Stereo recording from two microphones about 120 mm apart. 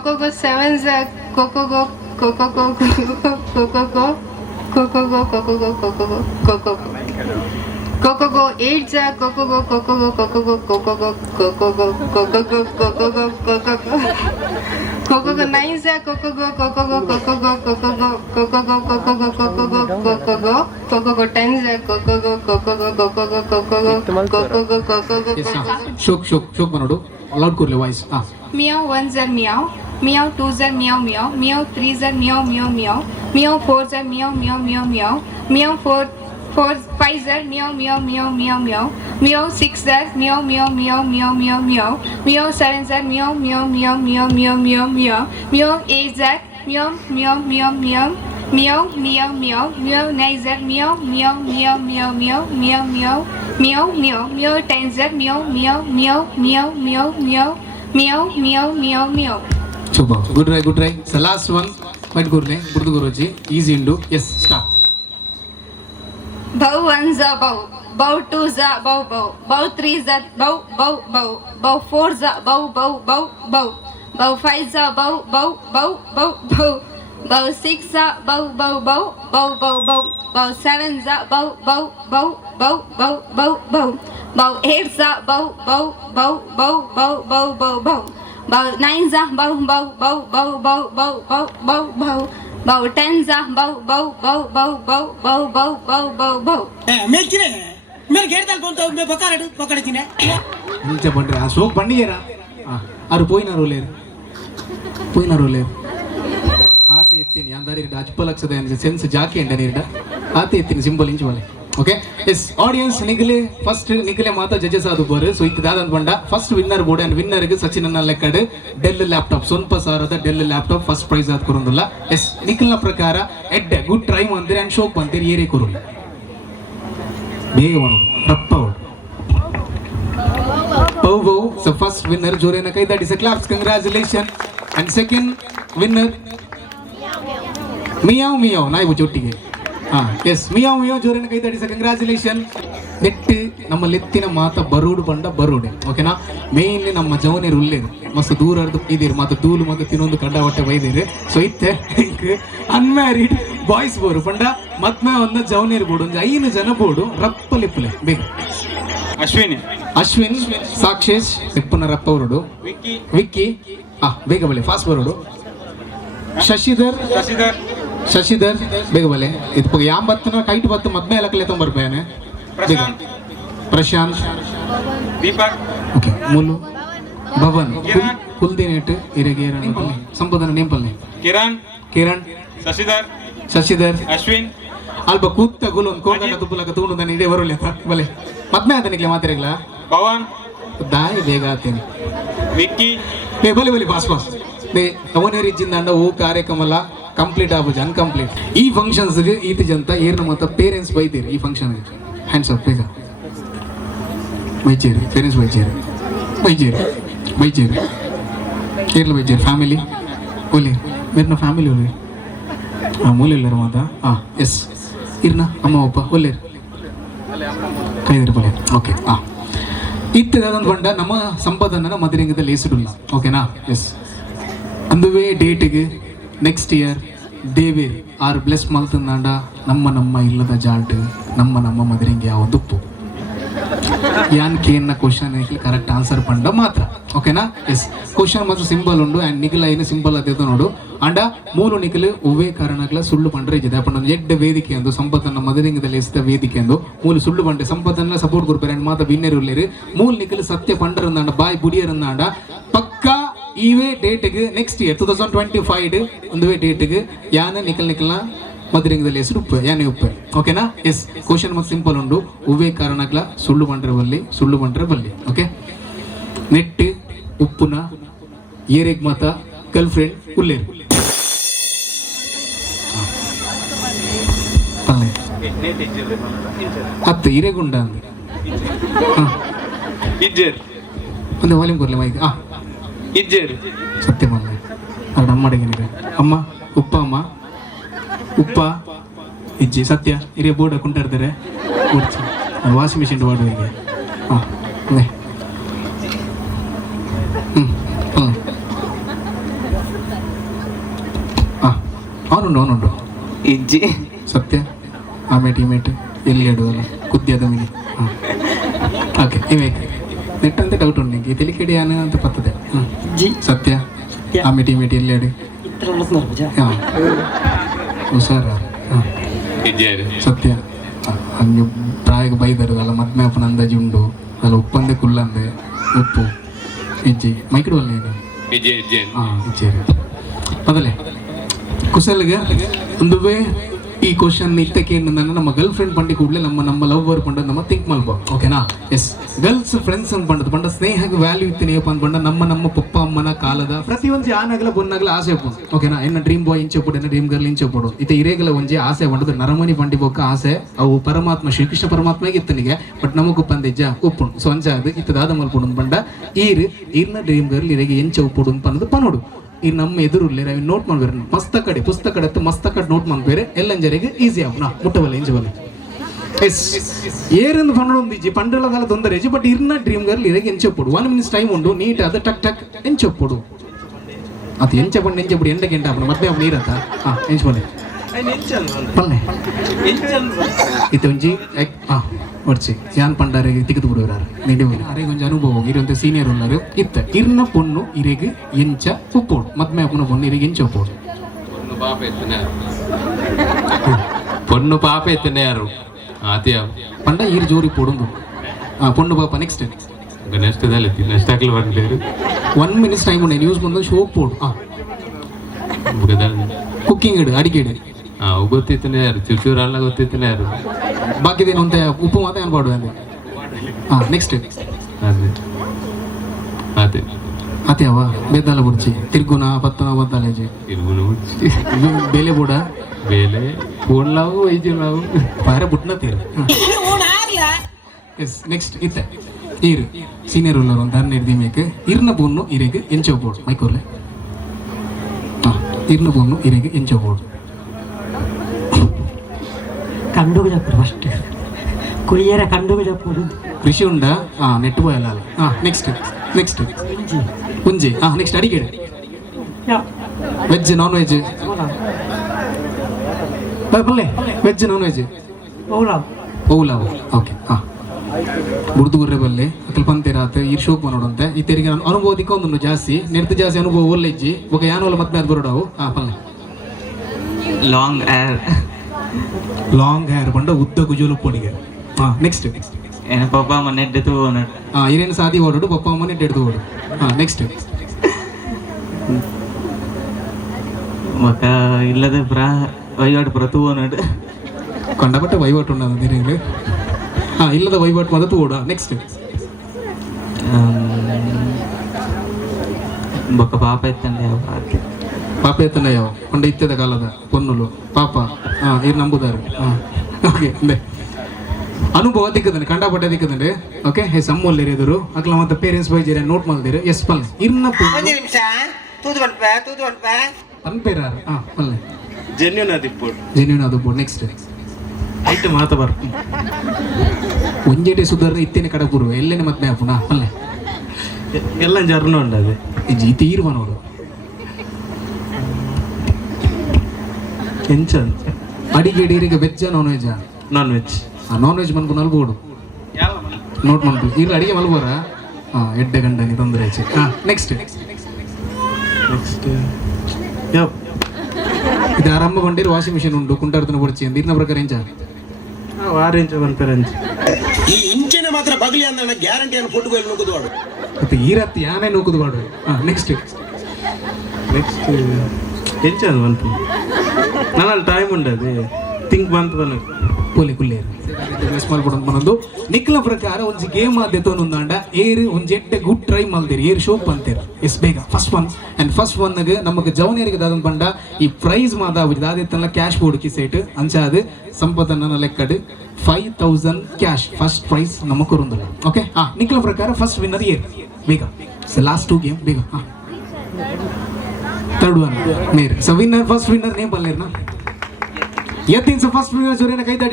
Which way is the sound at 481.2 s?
20° left (ahead or behind).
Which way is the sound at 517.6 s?
25° left (ahead or behind).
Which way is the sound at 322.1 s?
15° left (ahead or behind).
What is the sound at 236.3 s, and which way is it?
A man's voice, 15° left (ahead or behind).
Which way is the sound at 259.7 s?
20° left (ahead or behind).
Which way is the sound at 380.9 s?
25° left (ahead or behind).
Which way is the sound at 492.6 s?
20° left (ahead or behind).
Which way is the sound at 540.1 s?
25° left (ahead or behind).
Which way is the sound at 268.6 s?
20° left (ahead or behind).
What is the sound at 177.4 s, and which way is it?
A man's voice, 20° left (ahead or behind).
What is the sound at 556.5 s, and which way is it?
Chatter, 30° right (ahead or behind).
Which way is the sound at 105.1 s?
20° left (ahead or behind).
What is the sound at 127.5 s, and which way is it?
A man's voice, 20° left (ahead or behind).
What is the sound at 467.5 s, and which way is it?
A man's voice, 20° left (ahead or behind).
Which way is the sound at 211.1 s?
20° left (ahead or behind).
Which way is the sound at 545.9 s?
25° left (ahead or behind).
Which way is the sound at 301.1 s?
20° left (ahead or behind).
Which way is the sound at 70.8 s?
20° left (ahead or behind).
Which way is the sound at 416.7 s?
15° left (ahead or behind).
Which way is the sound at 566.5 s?
20° left (ahead or behind).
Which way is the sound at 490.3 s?
20° left (ahead or behind).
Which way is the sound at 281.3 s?
20° left (ahead or behind).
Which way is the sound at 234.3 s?
15° left (ahead or behind).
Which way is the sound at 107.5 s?
20° left (ahead or behind).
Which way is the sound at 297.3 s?
20° left (ahead or behind).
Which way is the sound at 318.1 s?
15° left (ahead or behind).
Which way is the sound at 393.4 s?
30° right (ahead or behind).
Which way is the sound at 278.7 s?
40° right (ahead or behind).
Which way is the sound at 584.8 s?
15° left (ahead or behind).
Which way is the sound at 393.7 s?
35° right (ahead or behind).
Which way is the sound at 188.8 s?
20° left (ahead or behind).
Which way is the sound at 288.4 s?
20° left (ahead or behind).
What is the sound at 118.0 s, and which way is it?
A man's voice, 20° left (ahead or behind).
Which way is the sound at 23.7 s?
20° left (ahead or behind).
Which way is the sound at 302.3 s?
20° left (ahead or behind).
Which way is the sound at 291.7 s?
35° right (ahead or behind).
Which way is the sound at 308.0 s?
15° left (ahead or behind).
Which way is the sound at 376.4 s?
30° right (ahead or behind).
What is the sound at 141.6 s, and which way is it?
A man's voice, 20° left (ahead or behind).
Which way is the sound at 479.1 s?
20° left (ahead or behind).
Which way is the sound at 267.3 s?
20° left (ahead or behind).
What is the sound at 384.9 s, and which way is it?
Speech, 15° left (ahead or behind).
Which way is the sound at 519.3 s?
25° left (ahead or behind).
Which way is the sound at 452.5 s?
15° left (ahead or behind).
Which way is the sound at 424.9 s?
15° left (ahead or behind).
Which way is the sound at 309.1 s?
20° left (ahead or behind).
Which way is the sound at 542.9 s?
20° left (ahead or behind).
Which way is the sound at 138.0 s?
20° left (ahead or behind).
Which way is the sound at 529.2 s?
25° left (ahead or behind).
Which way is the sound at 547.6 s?
20° left (ahead or behind).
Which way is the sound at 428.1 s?
15° left (ahead or behind).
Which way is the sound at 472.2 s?
20° left (ahead or behind).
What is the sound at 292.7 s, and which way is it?
Speech, 20° left (ahead or behind).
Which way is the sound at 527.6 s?
25° left (ahead or behind).